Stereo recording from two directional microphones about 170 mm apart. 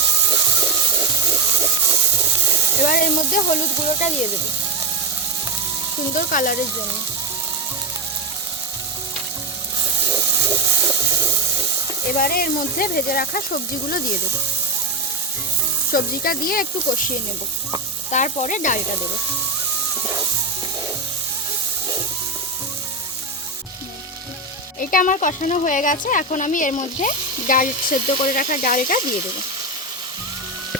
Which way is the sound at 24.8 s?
55° left (ahead or behind).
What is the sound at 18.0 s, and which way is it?
Speech, 45° left (ahead or behind).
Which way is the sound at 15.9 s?
60° left (ahead or behind).